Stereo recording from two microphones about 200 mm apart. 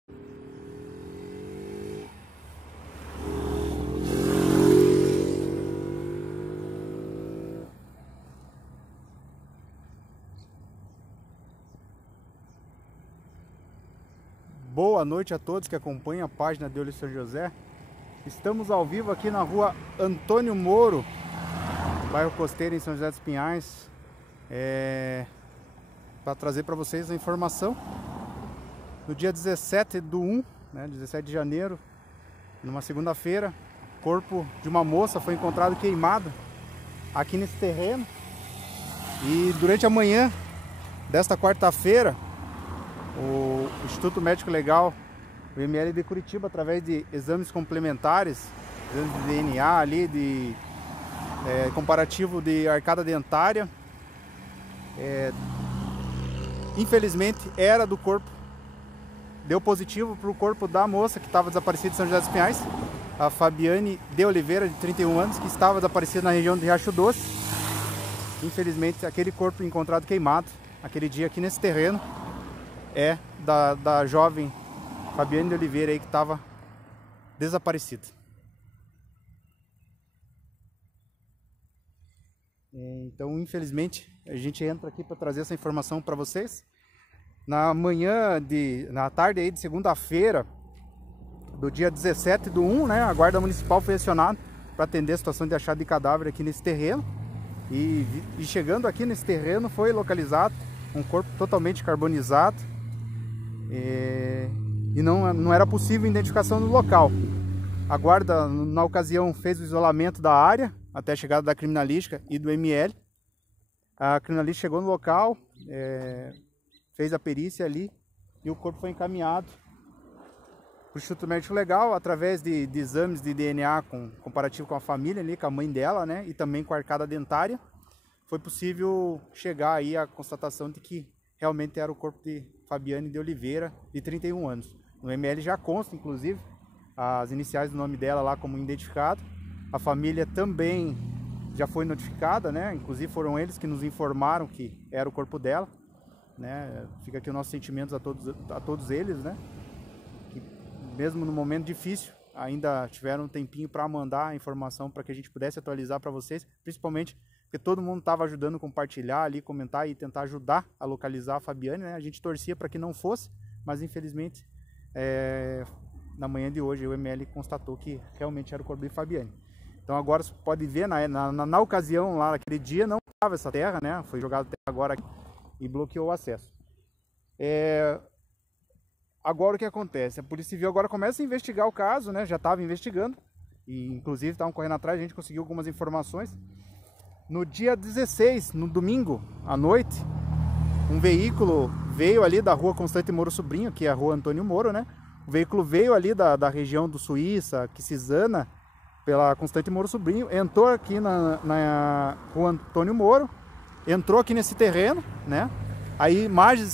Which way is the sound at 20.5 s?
30° right (ahead or behind).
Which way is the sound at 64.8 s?
20° right (ahead or behind).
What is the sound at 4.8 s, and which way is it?
Vehicle, 35° left (ahead or behind).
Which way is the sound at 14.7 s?
5° right (ahead or behind).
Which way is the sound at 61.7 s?
20° right (ahead or behind).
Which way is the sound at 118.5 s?
30° left (ahead or behind).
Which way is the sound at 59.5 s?
5° left (ahead or behind).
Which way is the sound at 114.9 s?
20° left (ahead or behind).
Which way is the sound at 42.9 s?
5° left (ahead or behind).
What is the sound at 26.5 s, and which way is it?
Speech, 15° right (ahead or behind).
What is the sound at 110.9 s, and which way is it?
Speech, 5° left (ahead or behind).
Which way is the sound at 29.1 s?
5° right (ahead or behind).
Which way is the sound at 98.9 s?
20° left (ahead or behind).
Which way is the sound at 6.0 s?
5° left (ahead or behind).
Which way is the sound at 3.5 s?
30° right (ahead or behind).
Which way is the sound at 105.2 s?
10° right (ahead or behind).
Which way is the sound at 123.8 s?
5° right (ahead or behind).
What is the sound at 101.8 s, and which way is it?
Speech, 5° right (ahead or behind).